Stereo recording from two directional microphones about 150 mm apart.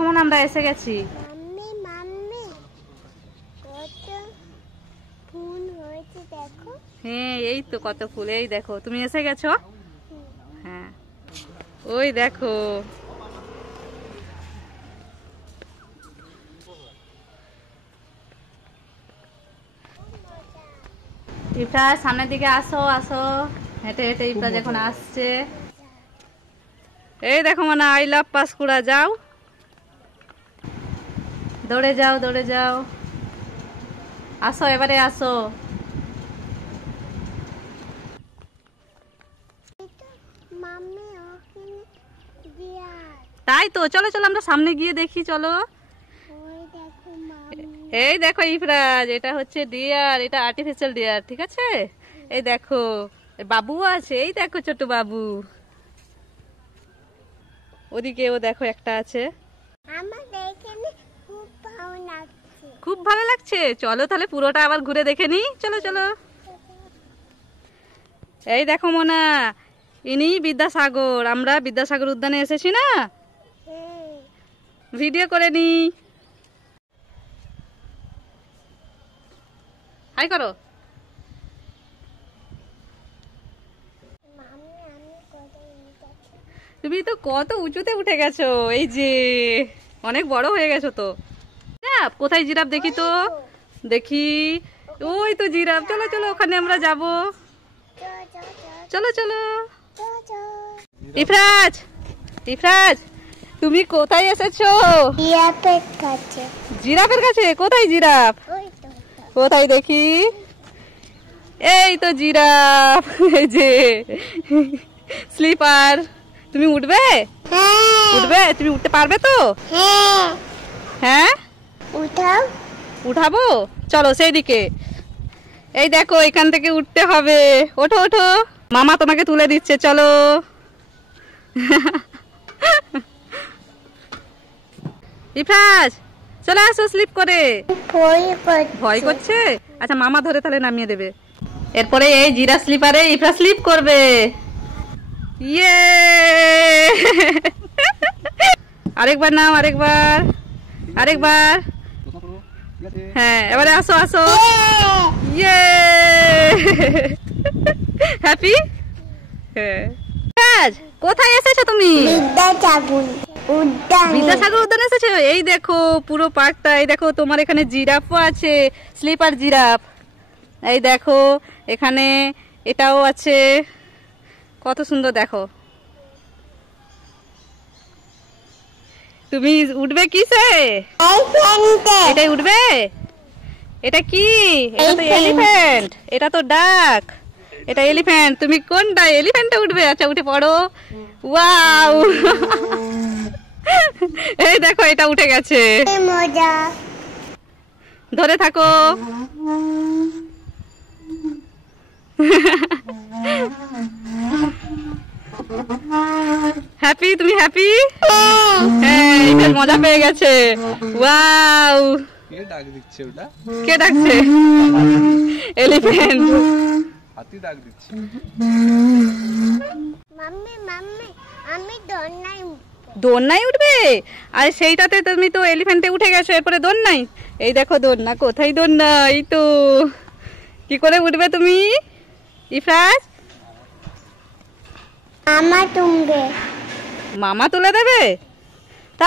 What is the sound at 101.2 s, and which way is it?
Speech, centre (ahead or behind).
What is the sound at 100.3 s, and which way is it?
Speech, 20° left (ahead or behind).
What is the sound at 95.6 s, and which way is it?
Speech, 10° right (ahead or behind).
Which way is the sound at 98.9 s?
Centre (ahead or behind).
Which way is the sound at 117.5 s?
25° right (ahead or behind).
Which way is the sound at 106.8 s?
10° left (ahead or behind).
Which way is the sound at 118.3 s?
10° left (ahead or behind).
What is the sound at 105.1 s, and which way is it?
A child's voice, 20° right (ahead or behind).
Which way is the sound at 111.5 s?
5° right (ahead or behind).